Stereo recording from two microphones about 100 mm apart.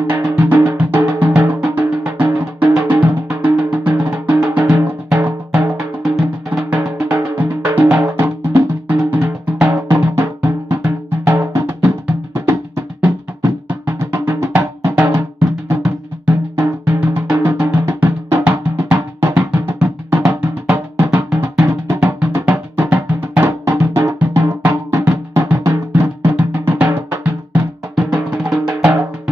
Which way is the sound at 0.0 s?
15° right (ahead or behind).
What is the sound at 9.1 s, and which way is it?
Music, 10° right (ahead or behind).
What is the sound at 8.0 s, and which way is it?
Music, 30° right (ahead or behind).